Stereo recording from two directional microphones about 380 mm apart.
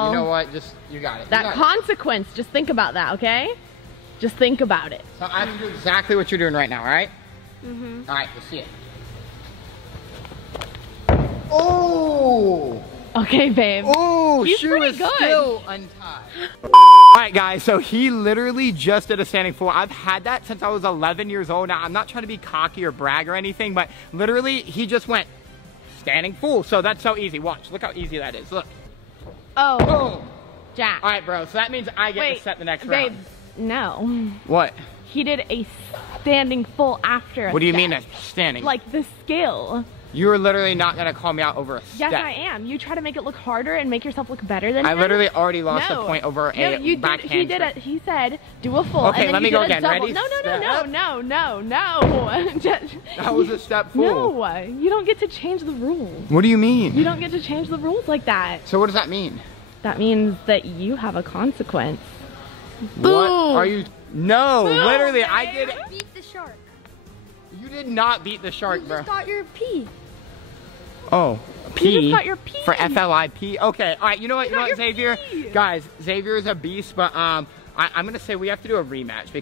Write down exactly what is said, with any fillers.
You know what? Just, you got it. That got consequence, it. just think about that, okay? Just think about it. So I have to do exactly what you're doing right now, all right? Mm-hmm. All right, let's see it. Oh! Okay, babe. Oh, shoe is good. Still untied. All right, guys, so he literally just did a standing floor. I've had that since I was eleven years old. Now, I'm not trying to be cocky or brag or anything, but literally, he just went standing full. So that's so easy. Watch, look how easy that is. Look. Oh, boom. Jack. All right, bro, so that means I get Wait, to set the next babe, round. No. What? He did a standing full after a What do you step. mean a standing? Like the skill. You're literally not gonna call me out over a step. Yes, I am. You try to make it look harder and make yourself look better than I him. I literally already lost no. a point over no, a you back did, He did it. He said, do a full. Okay, and then let me go again. Double. Ready? No, no, no, no, no, no, no. Just, that was a step full. No, you don't get to change the rules. What do you mean? You don't get to change the rules like that. So what does that mean? That means that you have a consequence. What Boom. are you? No, Boom, literally, man. I did it. Beat the shark. You did not beat the shark, you bro. You just got your pee. Oh, P you just got your P. For F L I P. Okay, all right. You know what? You, you know what, Xavier? P. Guys, Xavier is a beast, but um, I, I'm gonna say we have to do a rematch because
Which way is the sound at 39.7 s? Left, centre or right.
Centre.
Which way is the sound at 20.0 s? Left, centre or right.
Centre.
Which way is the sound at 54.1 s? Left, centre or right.
Centre.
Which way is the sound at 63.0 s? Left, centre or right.
Centre.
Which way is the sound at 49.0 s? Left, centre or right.
Centre.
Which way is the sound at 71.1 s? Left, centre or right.
Centre.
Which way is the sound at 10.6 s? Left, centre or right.
Centre.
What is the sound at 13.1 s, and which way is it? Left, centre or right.
Speech, centre.